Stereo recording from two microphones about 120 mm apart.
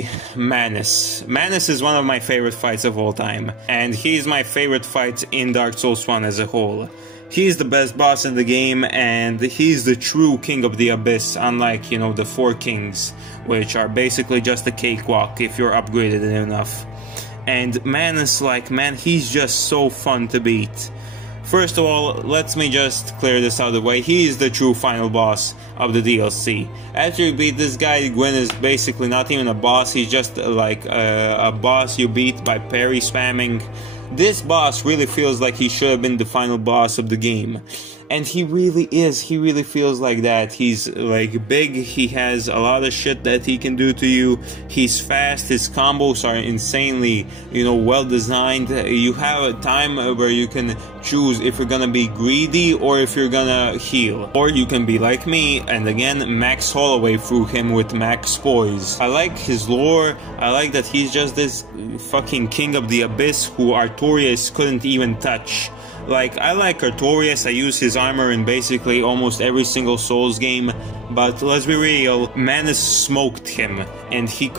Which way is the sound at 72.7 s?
90° right.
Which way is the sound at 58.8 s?
60° right (ahead or behind).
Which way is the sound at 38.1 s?
60° right (ahead or behind).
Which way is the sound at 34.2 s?
50° right (ahead or behind).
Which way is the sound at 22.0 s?
90° right.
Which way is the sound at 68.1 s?
90° right.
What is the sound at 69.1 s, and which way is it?
A man's voice, 50° right (ahead or behind).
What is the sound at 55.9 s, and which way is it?
Speech, 80° right.